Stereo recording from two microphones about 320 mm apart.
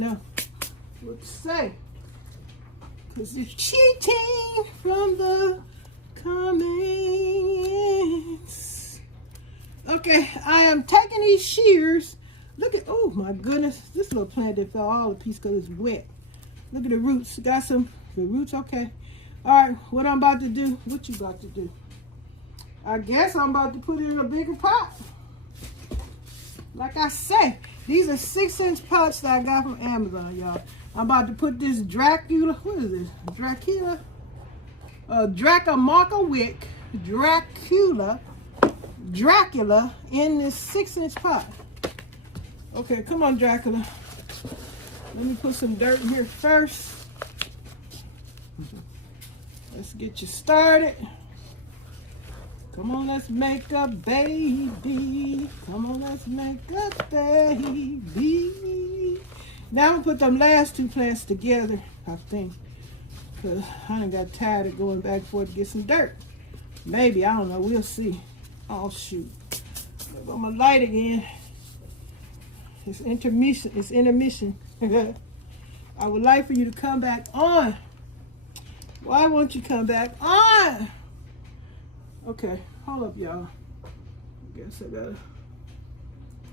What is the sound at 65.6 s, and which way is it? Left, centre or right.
A woman's voice, centre.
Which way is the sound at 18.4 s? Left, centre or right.
Centre.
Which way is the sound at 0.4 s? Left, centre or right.
Centre.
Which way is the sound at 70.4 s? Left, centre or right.
Left.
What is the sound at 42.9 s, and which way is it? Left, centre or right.
A woman's voice, centre.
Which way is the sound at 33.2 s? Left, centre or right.
Centre.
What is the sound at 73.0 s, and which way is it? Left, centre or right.
A woman's voice, left.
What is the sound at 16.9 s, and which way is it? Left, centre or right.
A woman's voice, centre.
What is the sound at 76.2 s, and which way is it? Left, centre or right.
A woman's voice, left.